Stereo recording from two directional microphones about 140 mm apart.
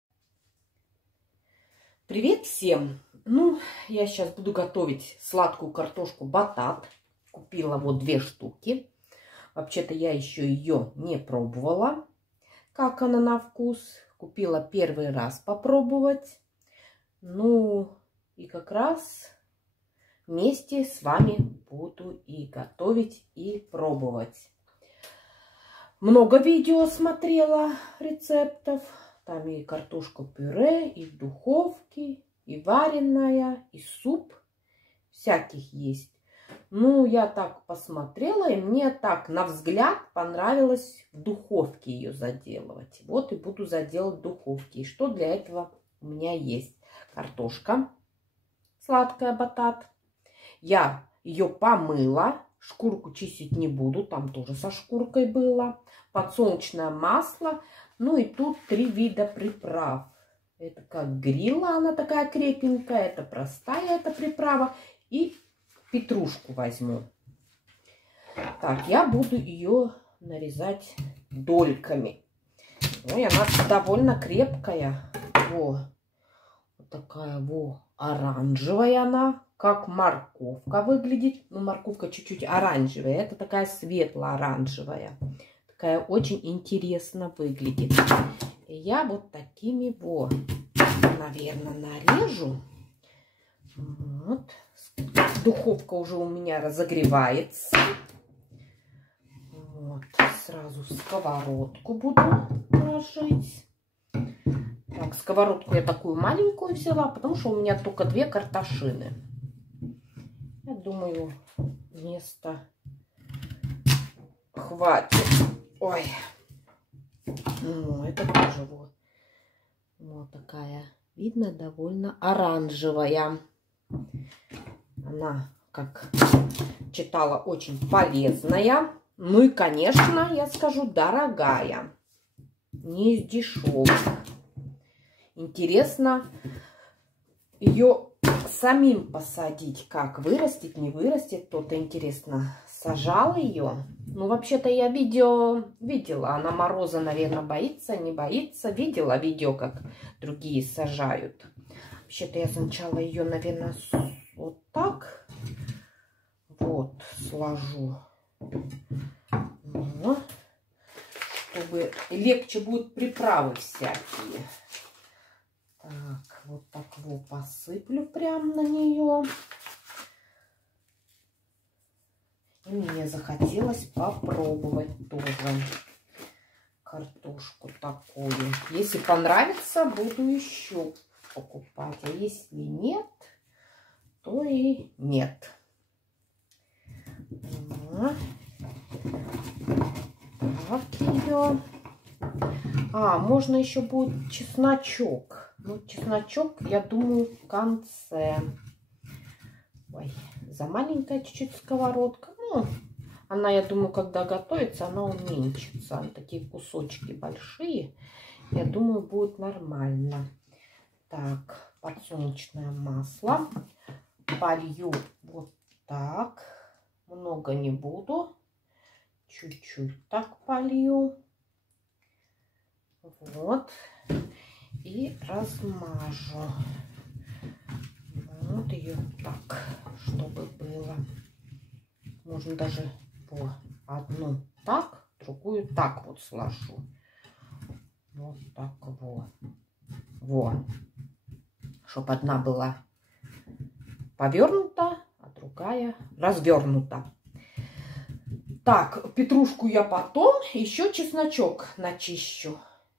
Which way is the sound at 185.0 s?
20° left (ahead or behind).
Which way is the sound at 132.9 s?
15° left (ahead or behind).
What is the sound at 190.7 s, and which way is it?
Speech, 10° left (ahead or behind).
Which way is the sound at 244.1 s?
5° left (ahead or behind).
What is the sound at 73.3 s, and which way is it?
Speech, centre (ahead or behind).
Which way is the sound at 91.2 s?
35° left (ahead or behind).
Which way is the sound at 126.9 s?
35° left (ahead or behind).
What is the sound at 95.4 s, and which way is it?
Speech, 30° left (ahead or behind).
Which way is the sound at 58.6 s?
25° left (ahead or behind).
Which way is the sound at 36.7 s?
20° left (ahead or behind).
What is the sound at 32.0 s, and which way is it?
Speech, 25° left (ahead or behind).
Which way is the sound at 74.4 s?
25° left (ahead or behind).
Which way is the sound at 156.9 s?
15° left (ahead or behind).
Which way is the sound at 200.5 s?
Centre (ahead or behind).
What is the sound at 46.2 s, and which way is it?
A woman's voice, 25° left (ahead or behind).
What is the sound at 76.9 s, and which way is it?
Speech, 30° left (ahead or behind).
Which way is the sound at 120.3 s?
35° left (ahead or behind).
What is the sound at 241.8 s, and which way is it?
Speech, 10° left (ahead or behind).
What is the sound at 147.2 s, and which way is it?
A woman's voice, 10° left (ahead or behind).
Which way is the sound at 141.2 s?
25° left (ahead or behind).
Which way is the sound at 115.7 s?
10° left (ahead or behind).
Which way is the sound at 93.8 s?
5° right (ahead or behind).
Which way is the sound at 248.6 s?
10° left (ahead or behind).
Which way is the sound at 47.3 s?
10° left (ahead or behind).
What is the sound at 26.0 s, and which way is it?
Speech, 15° left (ahead or behind).